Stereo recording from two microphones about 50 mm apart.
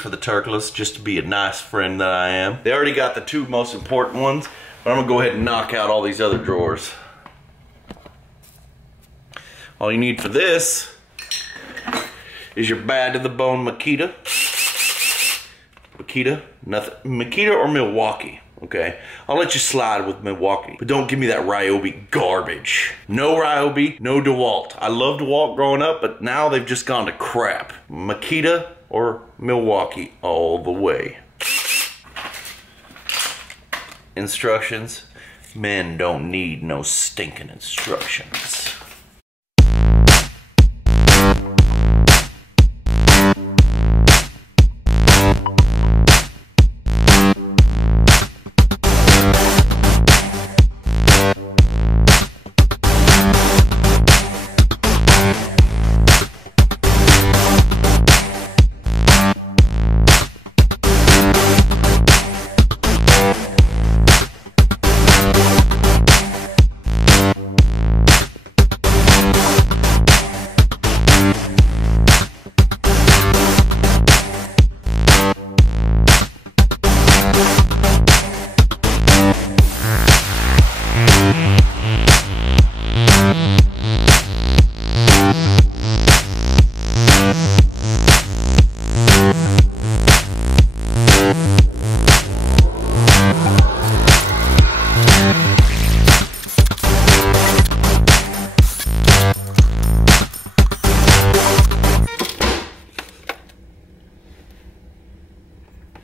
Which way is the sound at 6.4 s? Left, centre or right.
Centre.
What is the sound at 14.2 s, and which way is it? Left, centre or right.
Drill, centre.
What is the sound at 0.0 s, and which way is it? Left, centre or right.
Speech, centre.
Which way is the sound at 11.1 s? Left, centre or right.
Centre.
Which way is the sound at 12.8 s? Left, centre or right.
Centre.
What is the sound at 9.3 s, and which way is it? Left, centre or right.
Speech, centre.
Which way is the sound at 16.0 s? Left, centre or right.
Centre.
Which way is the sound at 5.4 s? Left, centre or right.
Left.